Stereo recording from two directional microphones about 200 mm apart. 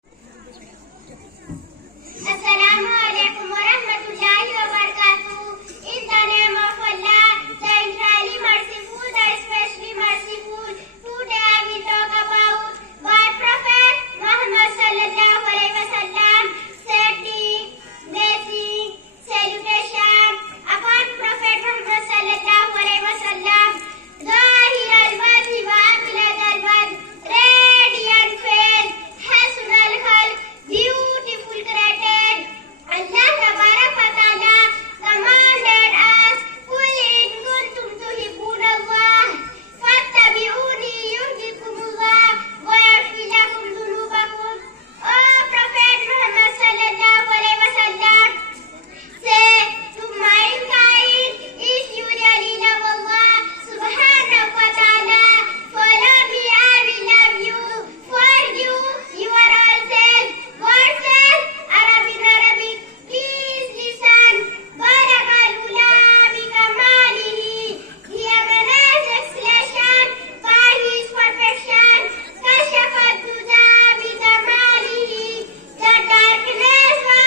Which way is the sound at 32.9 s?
35° right (ahead or behind).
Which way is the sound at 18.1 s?
35° right (ahead or behind).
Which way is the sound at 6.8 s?
35° right (ahead or behind).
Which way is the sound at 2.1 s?
40° right (ahead or behind).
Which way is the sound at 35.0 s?
40° right (ahead or behind).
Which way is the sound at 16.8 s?
35° right (ahead or behind).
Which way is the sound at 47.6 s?
40° right (ahead or behind).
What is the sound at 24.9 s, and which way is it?
Child singing, 35° right (ahead or behind).